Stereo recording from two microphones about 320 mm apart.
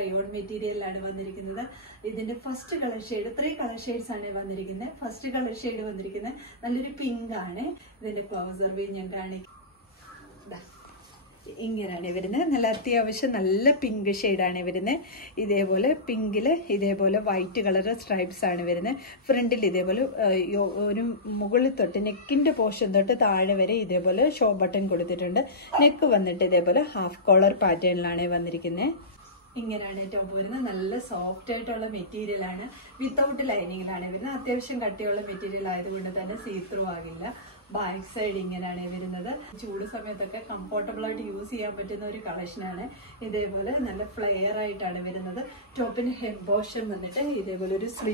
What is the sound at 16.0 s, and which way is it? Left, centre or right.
Speech, left.